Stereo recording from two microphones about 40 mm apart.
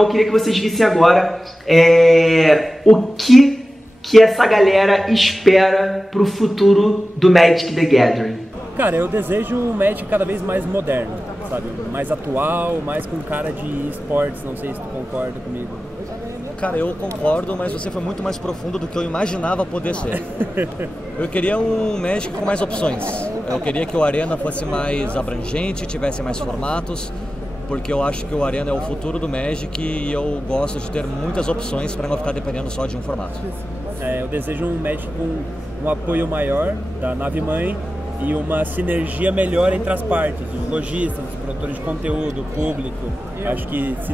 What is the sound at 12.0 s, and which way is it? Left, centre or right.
Speech, right.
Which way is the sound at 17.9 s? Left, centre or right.
Centre.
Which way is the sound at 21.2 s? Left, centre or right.
Left.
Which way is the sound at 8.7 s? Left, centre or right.
Right.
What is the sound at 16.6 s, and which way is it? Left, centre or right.
Speech, left.